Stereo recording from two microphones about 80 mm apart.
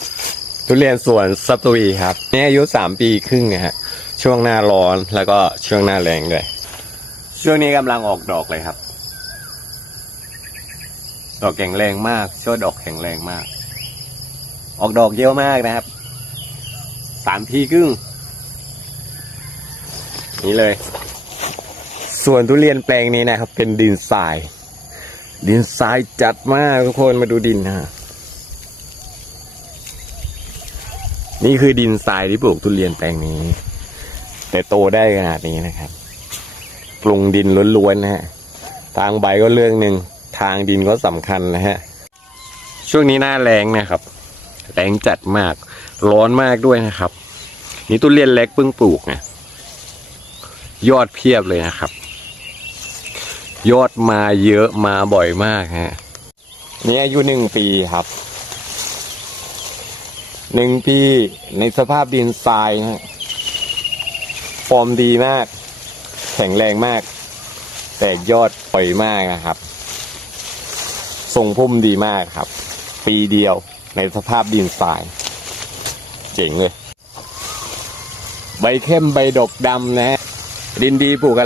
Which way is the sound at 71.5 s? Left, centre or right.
Right.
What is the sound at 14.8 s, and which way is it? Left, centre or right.
Speech, right.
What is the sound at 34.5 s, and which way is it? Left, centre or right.
Speech, right.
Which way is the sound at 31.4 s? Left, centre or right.
Right.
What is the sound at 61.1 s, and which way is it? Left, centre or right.
Speech, right.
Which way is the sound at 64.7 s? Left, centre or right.
Right.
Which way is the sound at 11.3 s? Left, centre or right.
Right.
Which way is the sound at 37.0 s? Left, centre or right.
Right.